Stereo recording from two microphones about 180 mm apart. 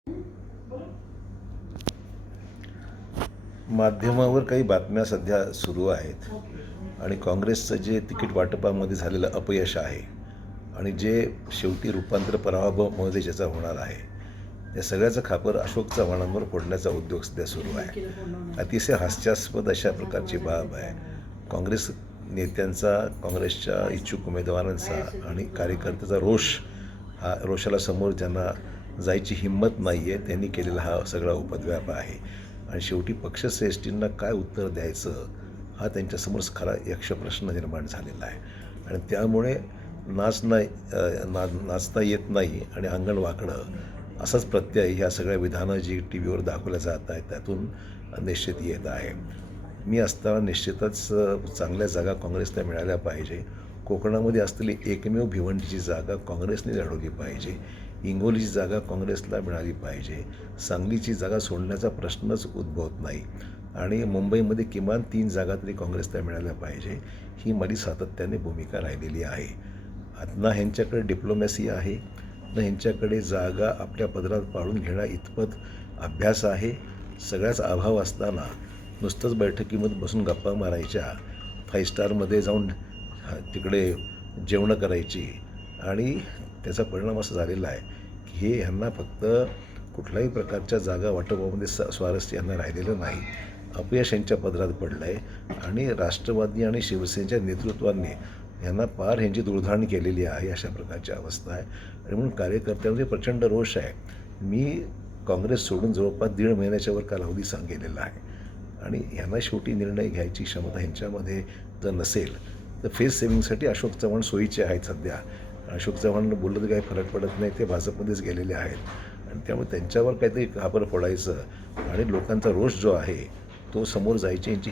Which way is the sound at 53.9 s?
10° left (ahead or behind).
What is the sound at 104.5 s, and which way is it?
Speech, 5° right (ahead or behind).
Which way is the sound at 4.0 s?
Centre (ahead or behind).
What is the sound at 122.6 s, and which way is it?
Speech, 5° right (ahead or behind).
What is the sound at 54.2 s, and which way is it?
Speech, 5° right (ahead or behind).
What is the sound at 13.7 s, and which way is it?
Speech, 15° left (ahead or behind).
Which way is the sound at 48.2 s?
Centre (ahead or behind).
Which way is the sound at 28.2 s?
15° left (ahead or behind).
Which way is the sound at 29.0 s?
Centre (ahead or behind).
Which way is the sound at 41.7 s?
Centre (ahead or behind).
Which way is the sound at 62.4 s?
5° right (ahead or behind).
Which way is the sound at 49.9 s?
Centre (ahead or behind).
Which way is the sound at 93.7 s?
5° right (ahead or behind).